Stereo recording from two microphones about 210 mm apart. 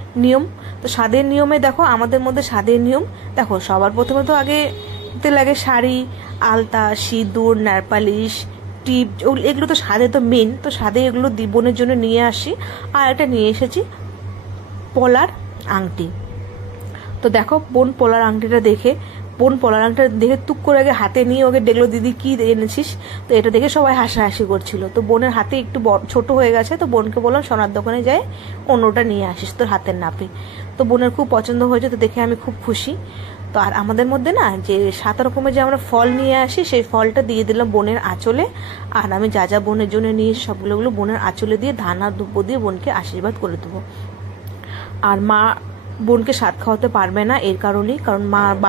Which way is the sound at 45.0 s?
30° right (ahead or behind).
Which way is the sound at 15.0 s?
30° right (ahead or behind).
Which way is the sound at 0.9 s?
30° right (ahead or behind).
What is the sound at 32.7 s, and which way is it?
A woman's voice, 25° right (ahead or behind).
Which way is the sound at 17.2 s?
30° right (ahead or behind).